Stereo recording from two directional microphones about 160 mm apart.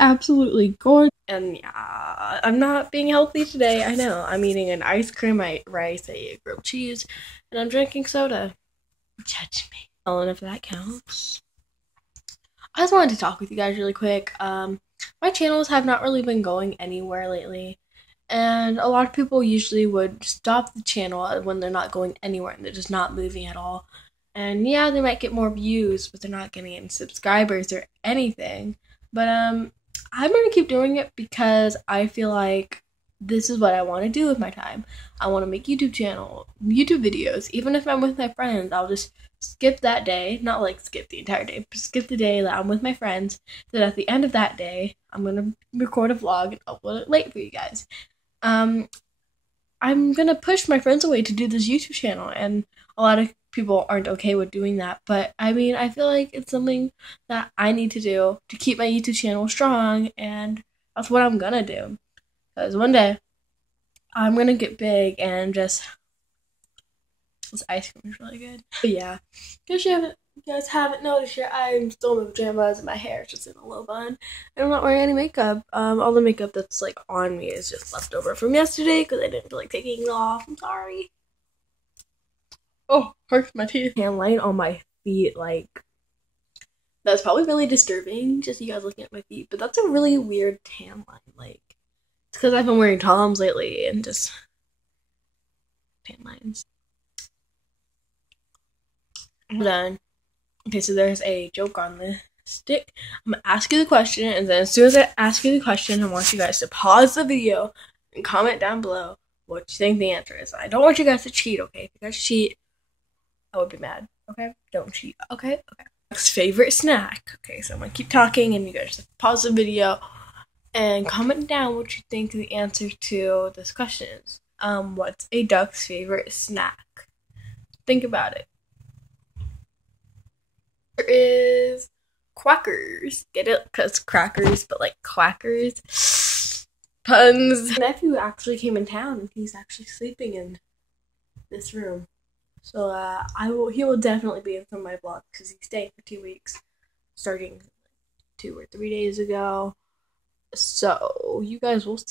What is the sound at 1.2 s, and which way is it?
Speech, centre (ahead or behind).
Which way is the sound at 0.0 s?
25° left (ahead or behind).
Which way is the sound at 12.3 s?
Centre (ahead or behind).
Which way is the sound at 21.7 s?
Centre (ahead or behind).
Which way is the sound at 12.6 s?
Centre (ahead or behind).